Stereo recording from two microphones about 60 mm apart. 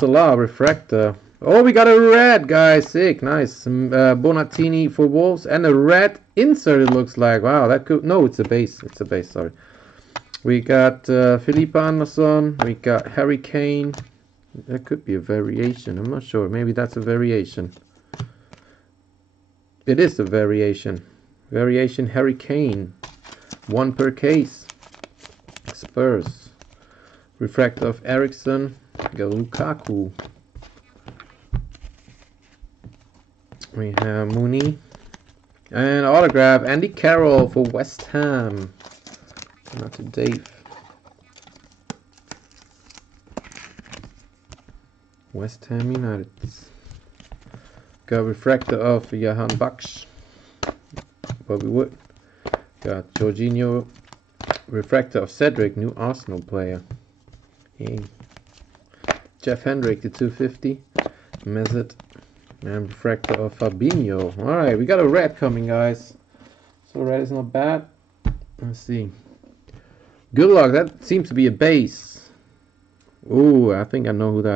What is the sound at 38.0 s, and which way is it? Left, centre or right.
Speech, right.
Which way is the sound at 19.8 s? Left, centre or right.
Centre.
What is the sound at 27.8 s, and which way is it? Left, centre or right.
Speech, centre.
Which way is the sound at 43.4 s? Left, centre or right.
Centre.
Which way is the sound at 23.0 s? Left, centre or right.
Left.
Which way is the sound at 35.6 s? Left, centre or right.
Centre.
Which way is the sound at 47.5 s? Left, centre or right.
Centre.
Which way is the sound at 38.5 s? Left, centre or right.
Left.